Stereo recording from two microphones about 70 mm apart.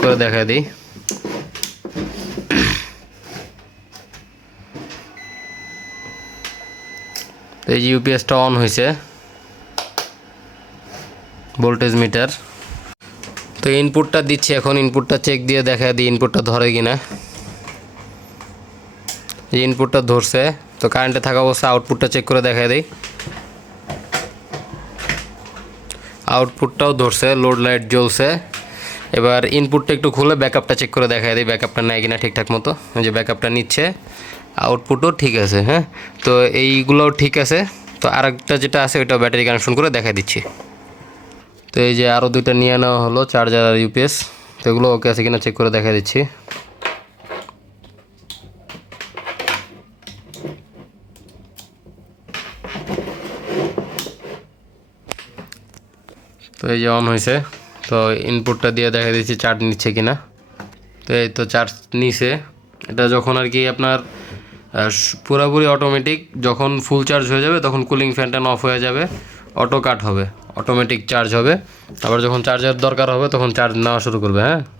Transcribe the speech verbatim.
করে দেখা দিই। এই যে ইউপিএসটা অন হয়েছে, ভোল্টেজ মিটার। তো ইনপুটটা দিচ্ছি এখন, ইনপুটটা চেক দিয়ে দেখা দিই ইনপুটটা ধরে কিনা। এই ইনপুটটা ধরছে, তো কারেন্টে থাকা অবস্থা আউটপুটটা চেক করে দেখা দিই। আউটপুটটাও ধরছে, লোড লাইট জ্বলছে। এবার ইনপুটটা একটু খুলে ব্যাকআপটা চেক করে দেখা দিই ব্যাকআপটা নেয় কিনা ঠিকঠাক মতো। যে ব্যাকআপটা নিচ্ছে, আউটপুটও ঠিক আছে। হ্যাঁ, তো এইগুলোও ঠিক আছে। তো আরেকটা যেটা আছে ওইটা ব্যাটারি কানেকশন করে দেখা দিচ্ছি। তো এই যে আরও দুইটা নিয়ে নেওয়া হলো, চার্জার আর ইউপিএস। তো এগুলো ওকে আছে কিনা চেক করে দেখা দিচ্ছি। তো এই যে অন হয়েছে, তো ইনপুটটা দিয়ে দেখা দিচ্ছি চার্জ নিচ্ছে কিনা। তো এই তো চার্জ নিছে। এটা যখন আর কি আপনার পুরোপুরি অটোমেটিক, যখন ফুল চার্জ হয়ে যাবে তখন কুলিং ফ্যানটা অফ হয়ে যাবে, অটো কাট হবে, অটোমেটিক চার্জ হবে। আবার যখন চার্জের দরকার হবে তখন চার্জ নেওয়া শুরু করবে। হ্যাঁ।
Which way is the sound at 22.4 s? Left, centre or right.
Left.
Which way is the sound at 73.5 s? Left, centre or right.
Left.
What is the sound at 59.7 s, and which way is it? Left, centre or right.
Speech, left.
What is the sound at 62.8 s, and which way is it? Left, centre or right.
Speech, left.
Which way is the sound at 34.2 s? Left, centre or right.
Left.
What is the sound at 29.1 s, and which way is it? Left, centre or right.
Speech, left.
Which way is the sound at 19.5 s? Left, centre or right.
Left.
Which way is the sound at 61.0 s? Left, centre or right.
Centre.